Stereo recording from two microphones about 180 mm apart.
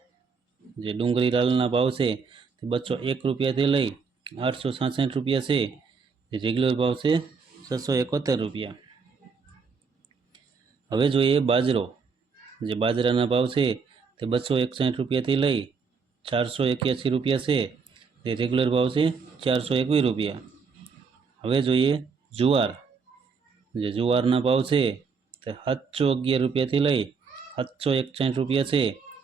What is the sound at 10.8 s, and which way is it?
Speech, 25° right (ahead or behind).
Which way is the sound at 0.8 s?
30° right (ahead or behind).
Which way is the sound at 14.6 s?
30° right (ahead or behind).